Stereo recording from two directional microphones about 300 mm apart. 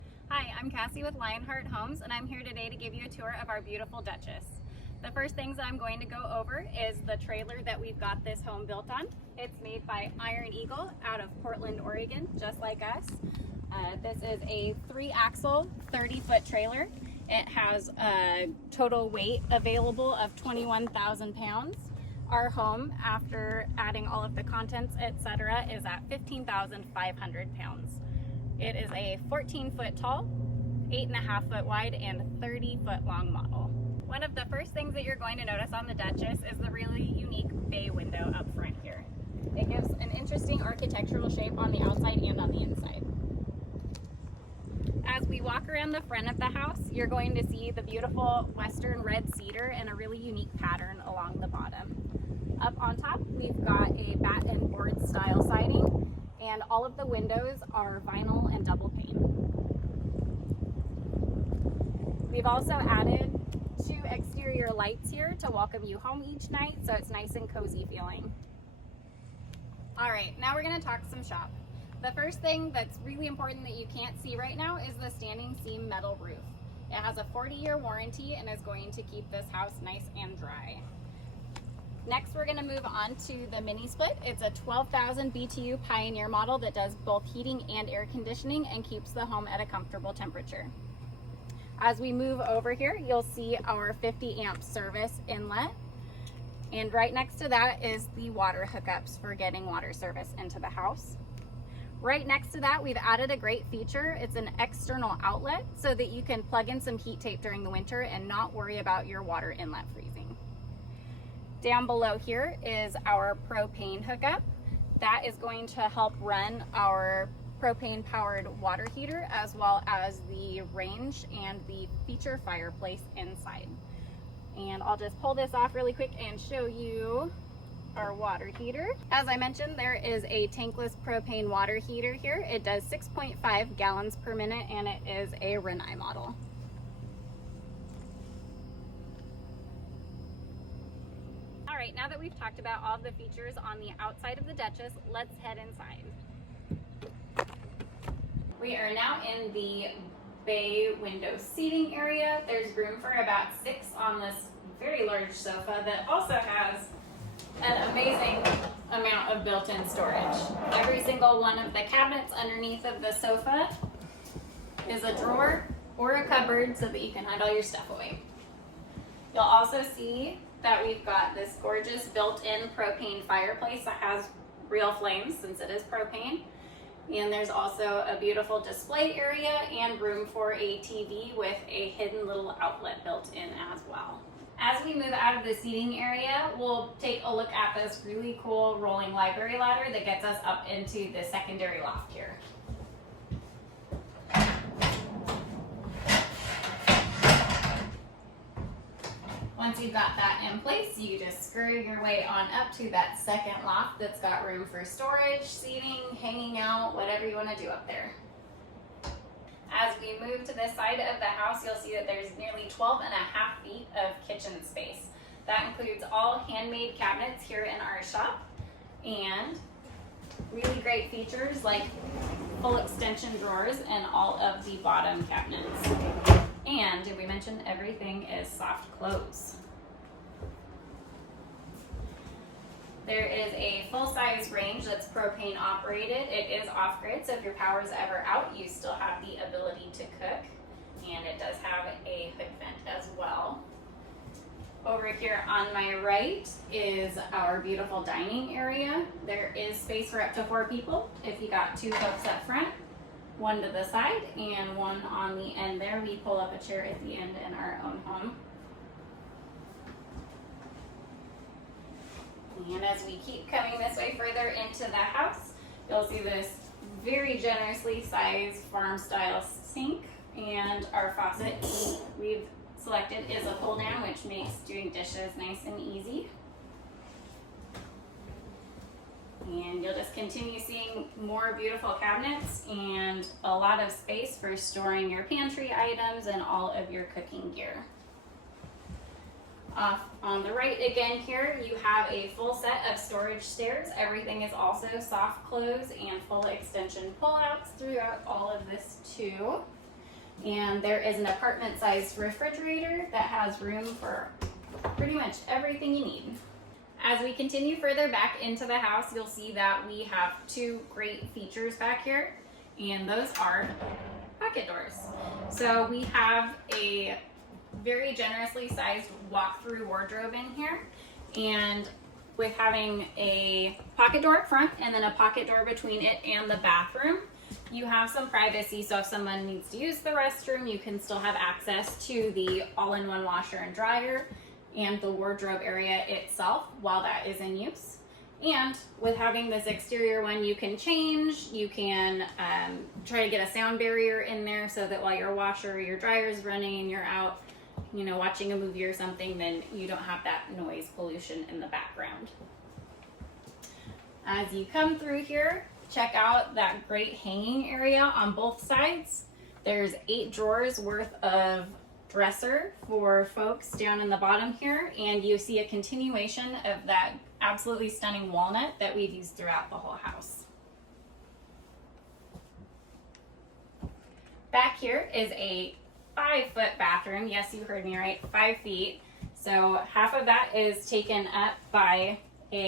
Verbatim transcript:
Hi, I'm Cassie with Lionheart Homes, and I'm here today to give you a tour of our beautiful Duchess. The first things I'm going to go over is the trailer that we've got this home built on. It's made by Iron Eagle out of Portland, Oregon, just like us. Uh, this is a three-axle, thirty foot trailer. It has a total weight available of twenty-one thousand pounds. Our home, after adding all of the contents, et cetera, is at fifteen thousand five hundred pounds. It is a fourteen foot tall, eight and a half foot wide, and thirty foot long model. One of the first things that you're going to notice on the Duchess is the really unique bay window up front here. It gives an interesting architectural shape on the outside and on the inside. As we walk around the front of the house, you're going to see the beautiful western red cedar and a really unique pattern along the bottom. Up on top, we've got a bat and board style siding, and all of the windows are vinyl and double pane. We've also added two exterior lights here to welcome you home each night, so it's nice and cozy feeling. All right, now we're gonna talk some shop. The first thing that's really important that you can't see right now is the standing seam metal roof. It has a forty year warranty and is going to keep this house nice and dry. Next, we're gonna move on to the mini split. It's a twelve thousand B T U Pioneer model that does both heating and air conditioning and keeps the home at a comfortable temperature. As we move over here, you'll see our fifty amp service inlet. And right next to that is the water hookups for getting water service into the house. Right next to that, we've added a great feature. It's an external outlet so that you can plug in some heat tape during the winter and not worry about your water inlet freezing. Down below here is our propane hookup. That is going to help run our propane powered water heater, as well as the range and the feature fireplace inside. And I'll just pull this off really quick and show you our water heater. As I mentioned, there is a tankless propane water heater here. It does six point five gallons per minute, and it is a Rinnai model. All right, now that we've talked about all of the features on the outside of the Duchess, let's head inside. We are now in the bay window seating area. There's room for about six on this very large sofa that also has an amazing amount of built-in storage. Every single one of the cabinets underneath of the sofa is a drawer or a cupboard so that you can hide all your stuff away. You'll also see that we've got this gorgeous built-in propane fireplace that has real flames since it is propane. And there's also a beautiful display area and room for a T V with a hidden little outlet built in as well. As we move out of the seating area, we'll take a look at this really cool rolling library ladder that gets us up into the secondary loft here. Once you've got that in place, you just scurry your way on up to that second loft that's got room for storage, seating, hanging out, whatever you want to do up there. As we move to this side of the house, you'll see that there's nearly twelve and a half feet of kitchen space. That includes all handmade cabinets here in our shop and really great features like full extension drawers in all of the bottom cabinets. And did we mention everything is soft close? There is a full-size range that's propane operated. It is off-grid, so if your power is ever out, you still have the ability to cook. And it does have a hood vent as well. Over here on my right is our beautiful dining area. There is space for up to four people. If you got two folks up front, one to the side, and one on the end there. We pull up a chair at the end in our own home. And as we keep coming this way further into the house, you'll see this very generously sized farm-style sink, and our faucet we've selected is a pull down, which makes doing dishes nice and easy. And you'll just continue seeing more beautiful cabinets and a lot of space for storing your pantry items and all of your cooking gear. Off on the right again here, you have a full set of storage stairs. Everything is also soft close and full extension pullouts throughout all of this too. And there is an apartment-sized refrigerator that has room for pretty much everything you need. As we continue further back into the house, you'll see that we have two great features back here, and those are pocket doors. So we have a very generously sized walk-through wardrobe in here, and with having a pocket door up front and then a pocket door between it and the bathroom, you have some privacy. So if someone needs to use the restroom, you can still have access to the all-in-one washer and dryer and the wardrobe area itself while that is in use. And with having this exterior one, you can change, you can um, try to get a sound barrier in there so that while your washer or your dryer is running and you're out, you know, watching a movie or something, then you don't have that noise pollution in the background. As you come through here, check out that great hanging area on both sides. There's eight drawers worth of dresser for folks down in the bottom here, and you see a continuation of that absolutely stunning walnut that we've used throughout the whole house. Back here is a five foot bathroom. Yes, you heard me right, five feet. So half of that is taken up by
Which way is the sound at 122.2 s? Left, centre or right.
Centre.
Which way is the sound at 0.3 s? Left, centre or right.
Centre.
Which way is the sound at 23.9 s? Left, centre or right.
Centre.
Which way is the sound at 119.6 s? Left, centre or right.
Centre.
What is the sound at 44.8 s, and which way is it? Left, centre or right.
Speech, centre.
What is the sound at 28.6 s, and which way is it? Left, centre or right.
Speech, centre.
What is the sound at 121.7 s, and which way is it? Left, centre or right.
A woman's voice, left.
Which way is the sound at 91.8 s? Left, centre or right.
Centre.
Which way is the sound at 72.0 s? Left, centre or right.
Centre.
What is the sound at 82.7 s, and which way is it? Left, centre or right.
A woman's voice, centre.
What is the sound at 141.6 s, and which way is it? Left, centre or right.
A woman's voice, centre.